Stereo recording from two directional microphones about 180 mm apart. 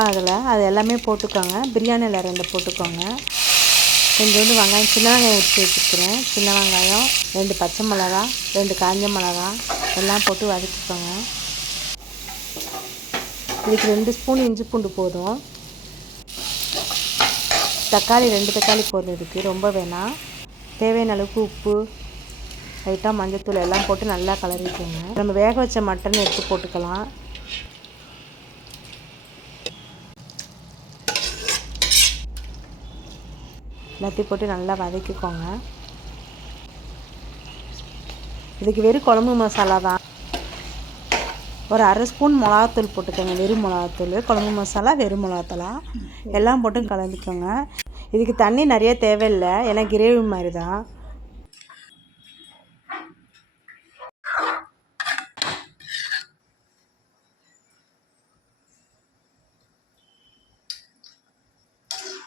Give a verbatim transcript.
ஆகலை, அது எல்லாமே போட்டுக்கோங்க. பிரியாணியில் ரெண்டு போட்டுக்கோங்க. கொஞ்சோண்டு வெங்காயம், சின்ன வெங்காயம் எடுத்து வச்சுக்கிறேன். சின்ன வெங்காயம், ரெண்டு பச்சை மிளகா, ரெண்டு காஞ்ச மிளகா எல்லாம் போட்டு வதக்கிக்கோங்க. இதுக்கு ரெண்டு ஸ்பூன் இஞ்சி பூண்டு போதும். தக்காளி ரெண்டு தக்காளி போதும், இதுக்கு ரொம்ப வேணாம். தேவையான அளவுக்கு உப்பு, லைட்டாக மஞ்சத்தூள் எல்லாம் போட்டு நல்லா கலரிக்கோங்க. நம்ம வேக வச்ச மட்டன் எடுத்து போட்டுக்கலாம். எல்லாத்தையும் போட்டு நல்லா வதக்கிக்கோங்க. இதுக்கு வெறும் குழம்பு மசாலா தான். ஒரு அரை ஸ்பூன் மிளகாத்தூள் போட்டுக்கோங்க. வெறும் மிளகாத்தூள், குழம்பு மசாலா, வெறும் மிளகாத்தூளா எல்லாம் போட்டு கலந்துக்கோங்க. இதுக்கு தண்ணி நிறைய தேவையில்லை, ஏன்னா கிரேவி மாதிரி தான்.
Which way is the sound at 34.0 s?
10° right (ahead or behind).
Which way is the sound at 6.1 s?
20° right (ahead or behind).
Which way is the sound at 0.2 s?
15° right (ahead or behind).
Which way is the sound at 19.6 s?
15° right (ahead or behind).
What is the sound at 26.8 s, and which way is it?
Speech, 10° right (ahead or behind).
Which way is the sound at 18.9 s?
20° right (ahead or behind).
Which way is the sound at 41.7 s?
15° right (ahead or behind).